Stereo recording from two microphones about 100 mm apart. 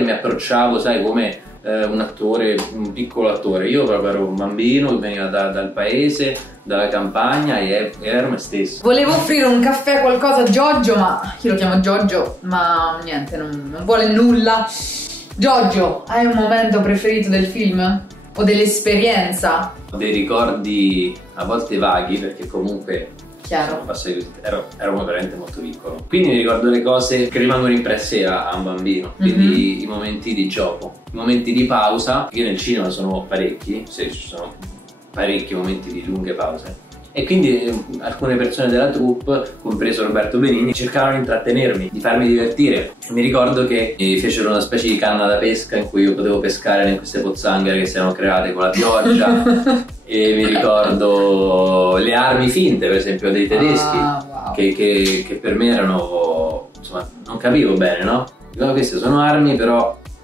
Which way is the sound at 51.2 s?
20° right (ahead or behind).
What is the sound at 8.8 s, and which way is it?
A man's voice, centre (ahead or behind).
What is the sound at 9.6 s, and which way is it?
Speech, 15° left (ahead or behind).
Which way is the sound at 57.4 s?
15° right (ahead or behind).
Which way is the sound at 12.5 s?
Centre (ahead or behind).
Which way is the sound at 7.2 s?
15° right (ahead or behind).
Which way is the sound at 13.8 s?
5° left (ahead or behind).